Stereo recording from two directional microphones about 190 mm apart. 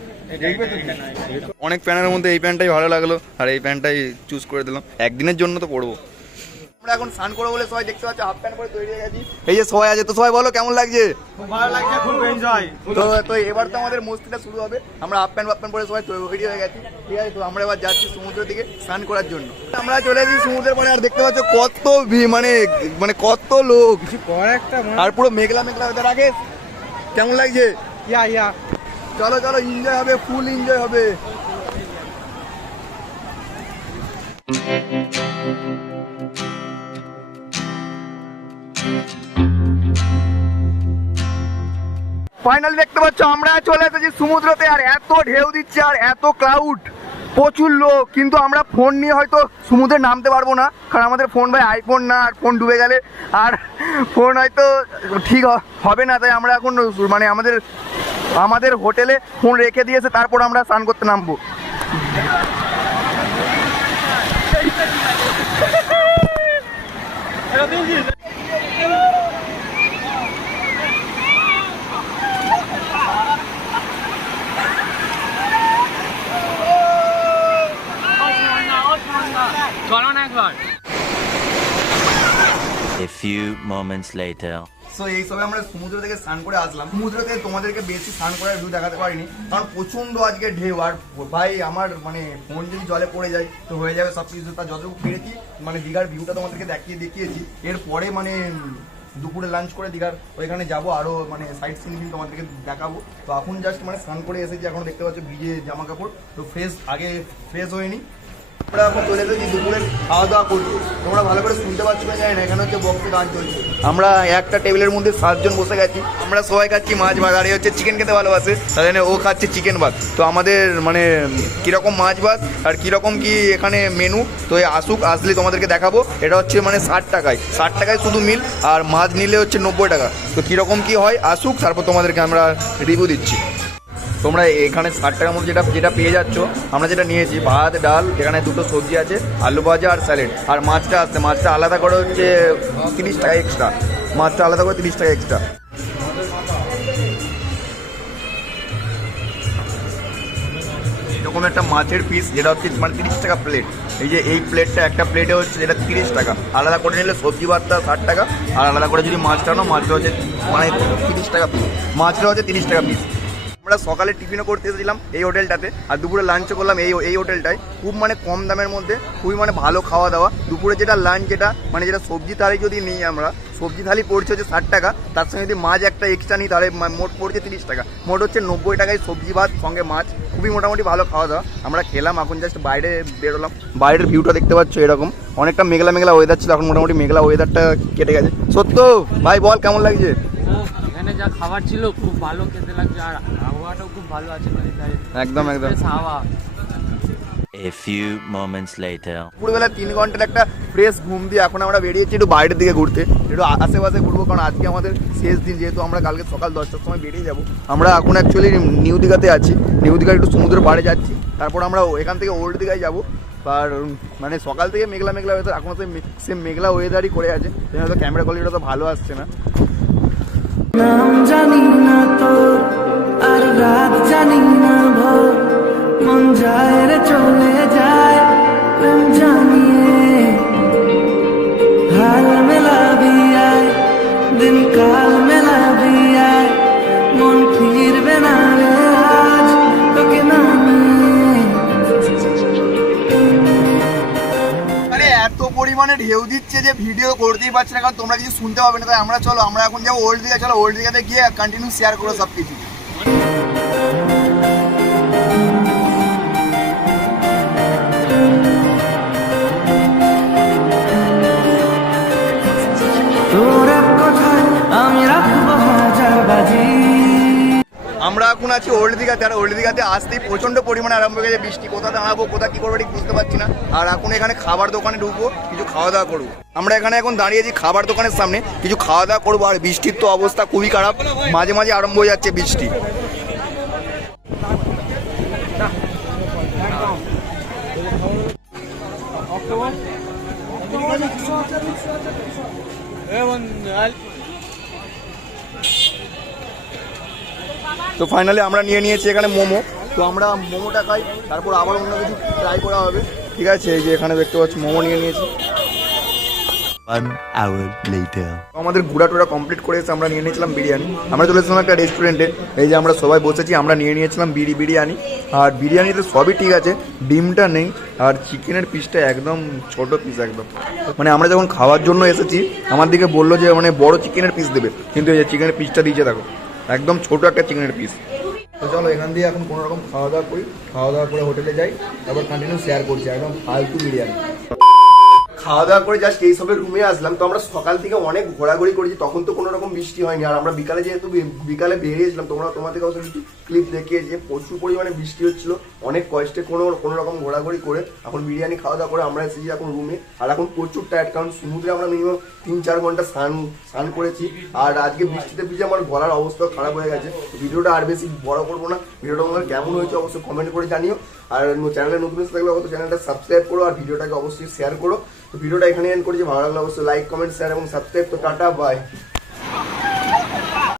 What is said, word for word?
অনেক প্যান্টের মধ্যে এই প্যান্টটাই ভালো লাগলো আর এই প্যান্টটাই চুজ করে দিলাম, একদিনের জন্য তো পরবো। আমরা এখন স্নান করবো বলে সবাই দেখতে পাচ্ছি হাফ প্যান্ট পরে তৈরি হয়ে গেছি। এই যে সবাই আছে, তো সবাই বলো কেমন লাগছে? ভালো লাগছে, খুব এনজয়। তো তো এবার তো আমাদের মস্তিটা শুরু হবে। আমরা হাফ প্যান্ট হাফ প্যান্ট পরে সবাই তৈরি হয়ে গেছি, ঠিক আছে? তো আমরা এবার যাচ্ছি সমুদ্রের দিকে স্নান করার জন্য। আমরা চলে এসেছি সমুদ্রের পরে, আর দেখতে পাচ্ছ কত মানে মানে কত লোক, আর পুরো মেঘলা মেঘলা ওদের আগে। কেমন লাগছে? ইয়া ইয়া চলো চলো, এনজয় হবে, ফুল এনজয় হবে। ফাইনালি দেখতে পাচ্ছ আমরা চলে এসেছি সমুদ্রতে, আর এত ঢেউ দিচ্ছে আর এত ক্লাউড, প্রচুর লোক। কিন্তু আমরা ফোন নিয়ে হয়তো সমুদ্রে নামতে পারবো না, কারণ আমাদের ফোন ভাই আইফোন না, আর ফোন ডুবে গেলে আর ফোন হয়তো ঠিক হবে না। তাই আমরা এখন মানে আমাদের আমাদের হোটেলে ফোন রেখে দিয়েছে, তারপর আমরা স্নান করতে নামবো। A few moments later. So এই সবে আমরা সমুদ্র থেকে স্নান করে আসলাম। সমুদ্র থেকে তোমাদেরকে বেশি স্নান করার ভিউ দেখাতে পারিনি, কারণ প্রচন্ড আজকে ঢেউ। আর ভাই আমার মানে ফোন যদি জলে পড়ে যায় তো হয়ে যাবে সব কিছু। তা যতটুকু পেরেছি মানে দীঘার ভিউটা তোমাদেরকে দেখিয়ে দেখিয়েছি। এরপরে মানে দুপুরে লাঞ্চ করে দীঘার ওইখানে যাবো, আরও মানে সাইড সিন তোমাদেরকে দেখাবো। তো এখন জাস্ট মানে স্নান করে এসেছি, এখন দেখতে পাচ্ছ ভিজে জামা কাপড়। তো ফ্রেশ আগে ফ্রেশ হয়নি, আমরা এখন চলে এসেছি দুপুরে খাওয়া দাওয়া করবো। তোমরা ভালো করে শুনতে পাচ্ছ না জানি না, এখানে হচ্ছে বক্সে গান চলছে। আমরা একটা টেবিলের মধ্যে সাতজন বসে গেছি। আমরা সবাই খাচ্ছি মাছ ভাত, আর এই হচ্ছে চিকেন খেতে ভালোবাসে, তার জন্য ও খাচ্ছে চিকেন ভাত। তো আমাদের মানে কীরকম মাছ ভাত আর কীরকম কি এখানে মেনু, তো এই আসুক, আসলে তোমাদেরকে দেখাবো। এটা হচ্ছে মানে ষাট টাকায় ষাট টাকায় শুধু মিল, আর মাছ নিলে হচ্ছে নব্বই টাকা। তো কীরকম কি হয় আসুক, তারপর তোমাদেরকে আমরা রিভিউ দিচ্ছি। তোমরা এখানে ষাট টাকার মধ্যে যেটা যেটা পেয়ে যাচ্ছ, আমরা যেটা নিয়েছি ভাত ডাল, এখানে দুটো সবজি আছে, আলু ভাজা আর স্যালাড। আর মাছটা আসছে, মাছটা আলাদা করে হচ্ছে তিরিশ টাকা এক্সট্রা, মাছটা আলাদা করে তিরিশ টাকা এক্সট্রা। এরকম একটা মাছের পিস যেটা হচ্ছে মানে তিরিশ টাকা প্লেট। এই যে এই প্লেটটা একটা প্লেটে হচ্ছে যেটা তিরিশ টাকা, আলাদা করে নিলে সবজি ভাতটা ষাট টাকা, আর আলাদা করে যদি মাছটা নাও মাছটা হচ্ছে মানে তিরিশ টাকা পিস, মাছটা হচ্ছে তিরিশ টাকা পিস। আমরা সকালে টিফিনও করতে এসেছিলাম এই হোটেলটাতে, আর দুপুরে লাঞ্চও করলাম এই এই হোটেলটায়। খুব মানে কম দামের মধ্যে খুবই মানে ভালো খাওয়া দাওয়া। দুপুরে যেটা লাঞ্চ যেটা মানে যেটা সবজি থালি যদি নিই আমরা, সবজি থালি পড়ছে হচ্ছে ষাট টাকা, তার সঙ্গে যদি মাছ একটা এক্সট্রা নিই তাহলে মোট পড়ছে তিরিশ টাকা। মোট হচ্ছে নব্বই টাকায় সবজি ভাত সঙ্গে মাছ, খুবই মোটামুটি ভালো খাওয়া দাওয়া আমরা খেলাম। এখন জাস্ট বাইরে বেরোলাম, বাইরের ভিউটা দেখতে পাচ্ছ এরকম, অনেকটা মেঘলা মেঘলা ওয়েদার ছিল, এখন মোটামুটি মেঘলা ওয়েদারটা কেটে গেছে। সত্য ভাই বল কেমন লাগছে? এখানে যা খাবার ছিল খুব ভালো খেতে লাগছে, আর আবহাওয়াটাও খুব ভালো আছে, একদম একদম হাওয়া। A few moments later. দুপুরবেলা তিন ঘন্টার একটা ফ্রেশ ঘুম দিয়ে এখন আমরা বেরিয়েছি একটু বাইরের দিকে ঘুরতে, একটু আশেপাশে ঘুরবো, কারণ আজকে আমাদের শেষ দিন, যেহেতু আমরা কালকে সকাল দশটার সময় বেরিয়ে যাবো। আমরা এখন অ্যাকচুয়ালি নিউ দীঘাতে আছি, নিউ দীঘার একটু সমুদ্রের পাড়ে যাচ্ছি, তারপর আমরা এখান থেকে ওল্ড দীঘায় যাবো। আর মানে সকাল থেকে মেঘলা মেঘলা ওয়েদার, এখনও তো সেম মেঘলা ওয়েদারই করে আছে, সেই জন্য ক্যামেরা কোয়ালিটিটা তো ভালো আসছে না। নাম জানি না তোর আর রাত জানি না ভোর, মন যায় রে চলে যায় প্রেম জানিয়ে, হাল মেলাবি আয় দিন কাল মেলাবি আয়, মন ফিরবে না রে আজ তোকে না নিয়ে। আরে এত পরিমাণে ঢেউ দিচ্ছে যে ভিডিও করতেই পারছি না, কারণ তোমরা কিছু শুনতে পাবে না। তাই আমরা চলো আমরা এখন যাবো ওল্ড দীঘা, চলো ওল্ড দীঘাতে গিয়ে কন্টিনিউ শেয়ার করো সব কিছু। আমরা এখন আছি ওল্ড দীঘাতে, আর ওল্ড দীঘাতে আসতেই প্রচন্ড পরিমাণে আরম্ভ হয়ে গেছে বৃষ্টি। কোথা দাঁড়াবো, কোথা কি করবো ঠিক বুঝতে পারছি না। আর এখন এখানে খাবার দোকানে ঢুকবো, কিছু খাওয়া দাওয়া করবো। আমরা এখানে এখন দাঁড়িয়েছি খাবার দোকানের সামনে, কিছু খাওয়া দাওয়া করবো। আর বৃষ্টির তো অবস্থা খুবই খারাপ, মাঝে মাঝে আরম্ভ হয়ে যাচ্ছে বৃষ্টি। তো ফাইনালি আমরা নিয়ে নিয়েছি এখানে মোমো, তো আমরা মোমোটা খাই, তারপর আবার অন্য কিছু ট্রাই করা হবে, ঠিক আছে। এই যে এখানে দেখতে পাচ্ছি মোমো নিয়ে নিয়েছি। আমাদের ঘোরা টোরা কমপ্লিট করে এসে আমরা নিয়ে নিয়েছিলাম বিরিয়ানি। আমরা চলে এসেছিলাম একটা রেস্টুরেন্টে, এই যে আমরা সবাই বসেছি, আমরা নিয়ে নিয়েছিলাম বিড়ি বিরিয়ানি। আর বিরিয়ানিতে সবই ঠিক আছে, ডিমটা নেই, আর চিকেনের পিসটা একদম ছোট পিস একদম। মানে আমরা যখন খাওয়ার জন্য এসেছি আমার দিকে বললো যে মানে বড় চিকেনের পিস দেবে, কিন্তু এই যে চিকেনের পিসটা দিয়েছে দেখো, একদম ছোট একটা চিকেনের পিস। তো চলো এখান দিয়ে এখন কোনো রকম খাওয়া দাওয়া করি, খাওয়া দাওয়া করে হোটেলে যাই, তারপর কন্টিনিউ শেয়ার করছি একদম ফালতু বিরিয়ানি। খাওয়া দাওয়া করে জাস্ট এই সবের রুমে আসলাম। তো আমরা সকাল থেকে অনেক ঘোরাঘুরি করেছি, তখন তো কোনো রকম বৃষ্টি হয়নি। আর আমরা বিকালে যেহেতু বিকালে বেরিয়েছিলাম, তোমরা তোমাদের কাছে কিছু ক্লিপ দেখিয়েছি, প্রচুর পরিমাণে বৃষ্টি হচ্ছিল, অনেক কষ্টে কোনো কোনো রকম ঘোরাঘুরি করে এখন বিরিয়ানি খাওয়া দাওয়া করে আমরা এসেছি এখন রুমে। আর এখন প্রচুর টায়ার্ড, কারণ সমুদ্রে আমরা মিনিমাম তিন চার ঘন্টা স্নান স্নান করেছি। আর আজকে বৃষ্টিতে ভিজে আমার গলার অবস্থা খারাপ হয়ে গেছে। ভিডিওটা আর বেশি বড় করবো না, ভিডিওটা আমাদের কেমন হয়েছে অবশ্যই কমেন্ট করে জানিও। আর চ্যানেলে নতুন এসে থাকলে অবশ্যই চ্যানেলটা সাবস্ক্রাইব করো, আর ভিডিওটাকে অবশ্যই শেয়ার করো। তো ভিডিওটা এখানে এন্ড করেছি, ভালো লাগলে অবশ্যই লাইক কমেন্ট শেয়ার এবং সাবস্ক্রাইব। তো টাটা বাই।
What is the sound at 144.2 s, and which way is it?
Speech, 15° right (ahead or behind).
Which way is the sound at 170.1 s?
5° left (ahead or behind).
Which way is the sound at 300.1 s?
20° left (ahead or behind).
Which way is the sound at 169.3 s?
15° left (ahead or behind).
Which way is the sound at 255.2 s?
Centre (ahead or behind).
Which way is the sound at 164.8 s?
15° left (ahead or behind).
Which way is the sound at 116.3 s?
Centre (ahead or behind).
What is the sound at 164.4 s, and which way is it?
Speech, centre (ahead or behind).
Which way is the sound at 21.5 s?
5° left (ahead or behind).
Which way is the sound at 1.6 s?
5° left (ahead or behind).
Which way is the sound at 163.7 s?
Centre (ahead or behind).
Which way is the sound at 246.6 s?
15° right (ahead or behind).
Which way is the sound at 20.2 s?
15° right (ahead or behind).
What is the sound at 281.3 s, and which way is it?
Speech, 5° left (ahead or behind).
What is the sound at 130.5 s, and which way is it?
Speech, 10° left (ahead or behind).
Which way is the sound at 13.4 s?
10° right (ahead or behind).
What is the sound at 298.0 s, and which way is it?
Speech, centre (ahead or behind).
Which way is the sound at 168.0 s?
15° left (ahead or behind).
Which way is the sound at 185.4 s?
10° right (ahead or behind).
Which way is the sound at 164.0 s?
10° left (ahead or behind).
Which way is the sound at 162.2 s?
15° left (ahead or behind).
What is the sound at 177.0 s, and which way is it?
Speech, 5° left (ahead or behind).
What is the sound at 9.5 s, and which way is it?
Speech, 5° right (ahead or behind).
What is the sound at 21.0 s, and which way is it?
Speech, 15° left (ahead or behind).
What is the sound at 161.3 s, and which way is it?
Speech, 20° left (ahead or behind).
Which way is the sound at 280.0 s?
5° right (ahead or behind).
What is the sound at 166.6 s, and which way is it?
Speech, 15° left (ahead or behind).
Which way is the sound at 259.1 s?
Centre (ahead or behind).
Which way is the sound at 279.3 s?
15° right (ahead or behind).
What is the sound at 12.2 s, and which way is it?
A man's voice, 15° left (ahead or behind).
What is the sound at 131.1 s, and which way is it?
A man's voice, 5° right (ahead or behind).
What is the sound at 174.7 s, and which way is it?
Speech, 20° left (ahead or behind).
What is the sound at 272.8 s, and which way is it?
A man's voice, 20° left (ahead or behind).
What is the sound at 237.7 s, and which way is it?
Music, centre (ahead or behind).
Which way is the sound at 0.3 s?
55° left (ahead or behind).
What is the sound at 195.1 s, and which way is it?
Speech, centre (ahead or behind).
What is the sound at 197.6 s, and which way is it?
Speech, centre (ahead or behind).